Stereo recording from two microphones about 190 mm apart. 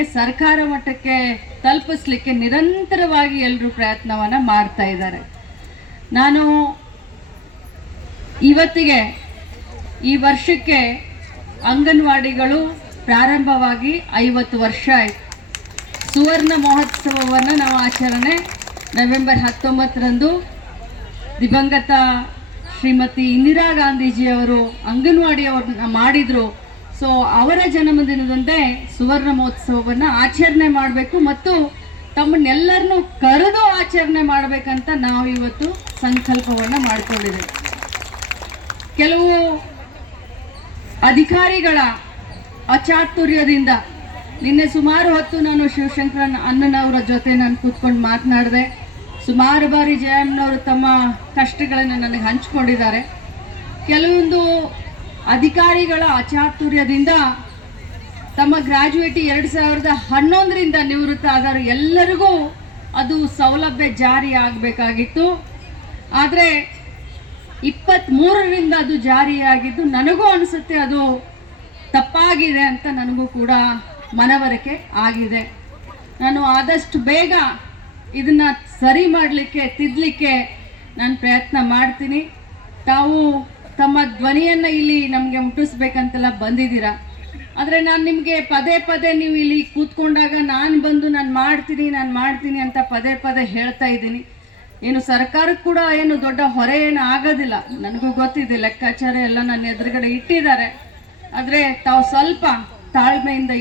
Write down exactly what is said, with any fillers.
ಸರ್ಕಾರ ಮಟ್ಟಕ್ಕೆ ತಲುಪಿಸ್ಲಿಕ್ಕೆ ನಿರಂತರವಾಗಿ ಎಲ್ಲರೂ ಪ್ರಯತ್ನವನ್ನ ಮಾಡ್ತಾ ಇದ್ದಾರೆ. ನಾನು ಇವತ್ತಿಗೆ ಈ ವರ್ಷಕ್ಕೆ ಅಂಗನವಾಡಿಗಳು ಪ್ರಾರಂಭವಾಗಿ ಐವತ್ತು ವರ್ಷ ಆಯಿತು. ಸುವರ್ಣ ಮಹೋತ್ಸವವನ್ನು ನಾವು ಆಚರಣೆ ನವೆಂಬರ್ ಹತ್ತೊಂಬತ್ತರಂದು ದಿವಂಗತ ಶ್ರೀಮತಿ ಇಂದಿರಾ ಗಾಂಧೀಜಿಯವರು ಅಂಗನವಾಡಿಯವ್ರನ್ನ ಮಾಡಿದ್ರು. ಸೊ ಅವರ ಜನ್ಮದಿನದಂತೆ ಸುವರ್ಣ ಮಹೋತ್ಸವವನ್ನು ಆಚರಣೆ ಮಾಡಬೇಕು ಮತ್ತು ತಮ್ಮನ್ನೆಲ್ಲರನ್ನೂ ಕರೆದು ಆಚರಣೆ ಮಾಡಬೇಕಂತ ನಾವು ಇವತ್ತು ಸಂಕಲ್ಪವನ್ನು ಮಾಡಿಕೊಂಡಿದ್ದೇವೆ. ಕೆಲವು ಅಧಿಕಾರಿಗಳ ಅಚಾತುರ್ಯದಿಂದ ನಿನ್ನೆ ಸುಮಾರು ಹೊತ್ತು ನಾನು ಶಿವಶಂಕರನ್ ಅಣ್ಣನವರ ಜೊತೆ ನಾನು ಕೂತ್ಕೊಂಡು ಮಾತನಾಡಿದೆ. ಸುಮಾರು ಬಾರಿ ಜಯಮ್ಮನವರು ತಮ್ಮ ಕಷ್ಟಗಳನ್ನು ನನಗೆ ಹಂಚಿಕೊಂಡಿದ್ದಾರೆ. ಕೆಲವೊಂದು ಅಧಿಕಾರಿಗಳ ಅಚಾತುರ್ಯದಿಂದ ತಮ್ಮ ಗ್ರಾಜ್ಯುಯೇಟಿ ಎರಡು ಸಾವಿರದ ಹನ್ನೊಂದರಿಂದ ನಿವೃತ್ತ ಆದರೂ ಎಲ್ಲರಿಗೂ ಅದು ಸೌಲಭ್ಯ ಜಾರಿ ಆಗಬೇಕಾಗಿತ್ತು. ಆದರೆ ಇಪ್ಪತ್ತ್ಮೂರರಿಂದ ಅದು ಜಾರಿಯಾಗಿದ್ದು ನನಗೂ ಅನಿಸುತ್ತೆ ಅದು ತಪ್ಪಾಗಿದೆ ಅಂತ ನನಗೂ ಕೂಡ ಮನವರಿಕೆ ಆಗಿದೆ. ನಾನು ಆದಷ್ಟು ಬೇಗ ಇದನ್ನು ಸರಿ ಮಾಡಲಿಕ್ಕೆ ತಿದ್ದಲಿಕ್ಕೆ ನಾನು ಪ್ರಯತ್ನ ಮಾಡ್ತೀನಿ. ತಾವು ತಮ್ಮ ಧ್ವನಿಯನ್ನು ಇಲ್ಲಿ ನಮಗೆ ಮುಟ್ಟಿಸ್ಬೇಕಂತೆಲ್ಲ ಬಂದಿದ್ದೀರಾ. ಆದರೆ ನಾನು ನಿಮಗೆ ಪದೇ ಪದೇ ನೀವು ಇಲ್ಲಿ ಕೂತ್ಕೊಂಡಾಗ ನಾನು ಬಂದು ನಾನು ಮಾಡ್ತೀನಿ ನಾನು ಮಾಡ್ತೀನಿ ಅಂತ ಪದೇ ಪದೇ ಹೇಳ್ತಾ ಇದ್ದೀನಿ. ಏನು ಸರ್ಕಾರಕ್ಕೆ ಕೂಡ ಏನು ದೊಡ್ಡ ಹೊರೆ ಏನು ಆಗೋದಿಲ್ಲ, ನನಗೂ ಗೊತ್ತಿದೆ, ಲೆಕ್ಕಾಚಾರ ಎಲ್ಲ ನನ್ನ ಎದುರುಗಡೆ ಇಟ್ಟಿದ್ದಾರೆ. ಆದರೆ ತಾವು ಸ್ವಲ್ಪ ತಾಳ್ಮೆಯಿಂದ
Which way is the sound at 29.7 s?
75° right (ahead or behind).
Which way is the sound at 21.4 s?
75° right (ahead or behind).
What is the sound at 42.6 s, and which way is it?
A woman's voice, 75° right (ahead or behind).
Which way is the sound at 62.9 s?
75° right (ahead or behind).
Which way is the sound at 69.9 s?
75° right (ahead or behind).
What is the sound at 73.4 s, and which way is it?
A woman's voice, 75° right (ahead or behind).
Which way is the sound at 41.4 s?
75° right (ahead or behind).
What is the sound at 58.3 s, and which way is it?
A woman's voice, 70° right (ahead or behind).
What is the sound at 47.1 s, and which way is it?
A woman's voice, 70° right (ahead or behind).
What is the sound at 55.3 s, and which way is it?
A woman's voice, 75° right (ahead or behind).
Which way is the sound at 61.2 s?
75° right (ahead or behind).